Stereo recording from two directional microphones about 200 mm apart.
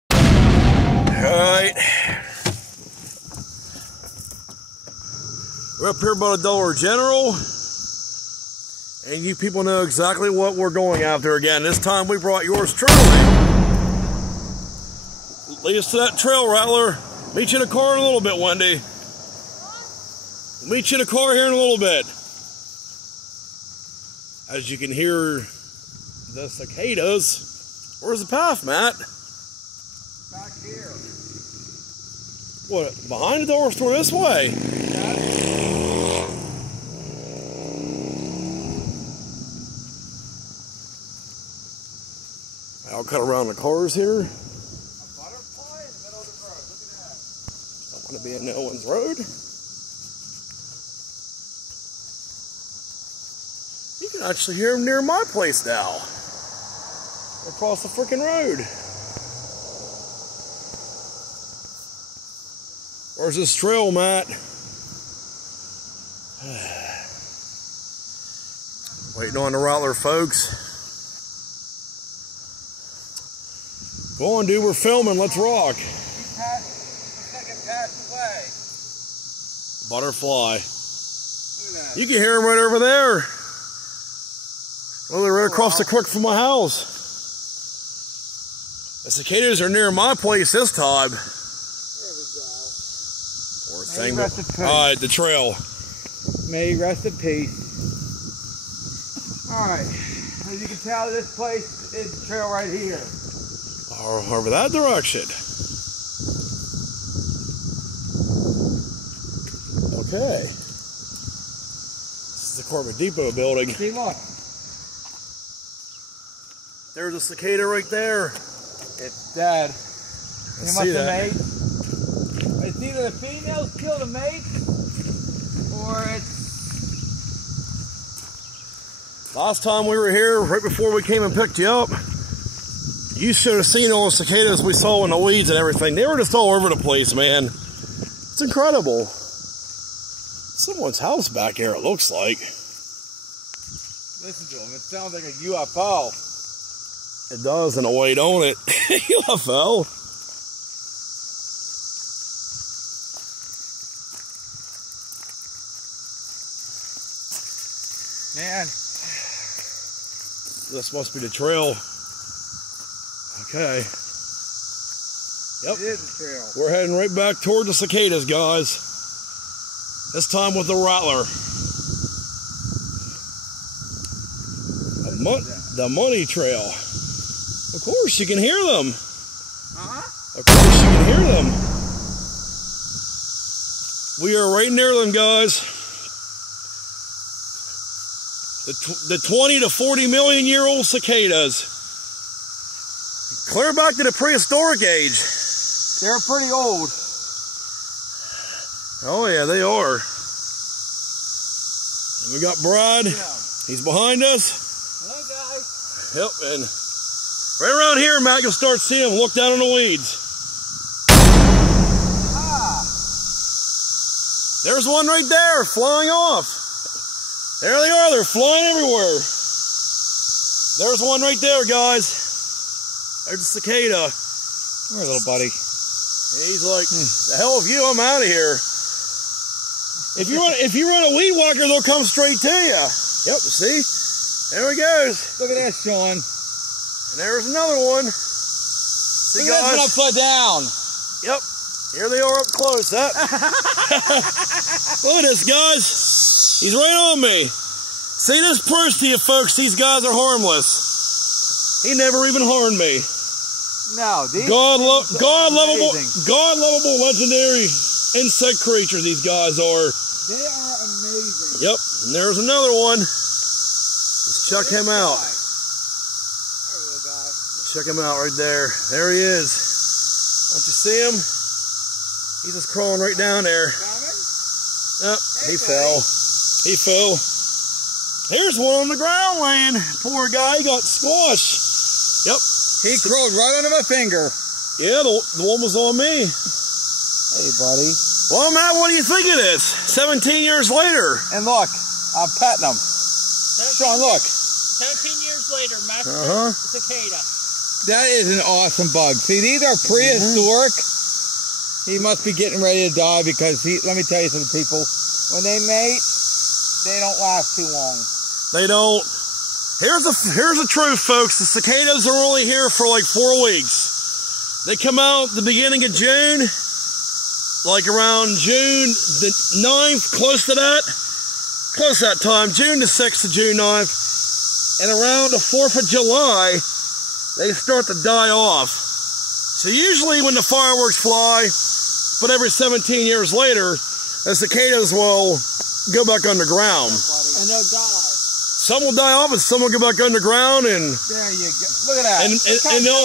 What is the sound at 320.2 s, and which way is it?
Speech, 30° left (ahead or behind).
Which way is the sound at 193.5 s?
15° left (ahead or behind).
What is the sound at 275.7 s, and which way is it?
Speech, 20° left (ahead or behind).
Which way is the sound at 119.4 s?
30° right (ahead or behind).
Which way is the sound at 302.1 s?
45° right (ahead or behind).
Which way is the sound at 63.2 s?
50° left (ahead or behind).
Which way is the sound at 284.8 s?
25° left (ahead or behind).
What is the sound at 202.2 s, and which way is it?
Speech, 45° right (ahead or behind).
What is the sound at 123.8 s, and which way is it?
Speech, 20° right (ahead or behind).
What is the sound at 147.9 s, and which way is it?
Speech, 35° right (ahead or behind).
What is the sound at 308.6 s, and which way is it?
Speech, 25° right (ahead or behind).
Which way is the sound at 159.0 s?
10° left (ahead or behind).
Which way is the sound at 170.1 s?
40° left (ahead or behind).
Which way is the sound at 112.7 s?
30° left (ahead or behind).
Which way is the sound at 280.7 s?
35° left (ahead or behind).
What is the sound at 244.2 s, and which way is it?
Speech, 45° right (ahead or behind).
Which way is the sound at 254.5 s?
30° left (ahead or behind).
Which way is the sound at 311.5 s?
20° left (ahead or behind).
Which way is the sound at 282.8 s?
60° right (ahead or behind).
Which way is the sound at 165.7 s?
40° left (ahead or behind).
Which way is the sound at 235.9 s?
55° right (ahead or behind).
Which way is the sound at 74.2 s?
35° left (ahead or behind).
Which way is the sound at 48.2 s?
40° left (ahead or behind).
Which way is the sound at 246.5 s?
30° right (ahead or behind).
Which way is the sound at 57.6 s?
40° left (ahead or behind).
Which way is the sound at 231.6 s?
25° left (ahead or behind).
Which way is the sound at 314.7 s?
30° left (ahead or behind).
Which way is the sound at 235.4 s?
40° right (ahead or behind).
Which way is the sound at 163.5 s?
50° left (ahead or behind).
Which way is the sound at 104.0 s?
35° left (ahead or behind).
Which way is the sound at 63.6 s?
35° left (ahead or behind).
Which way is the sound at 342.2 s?
30° left (ahead or behind).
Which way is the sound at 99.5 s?
40° left (ahead or behind).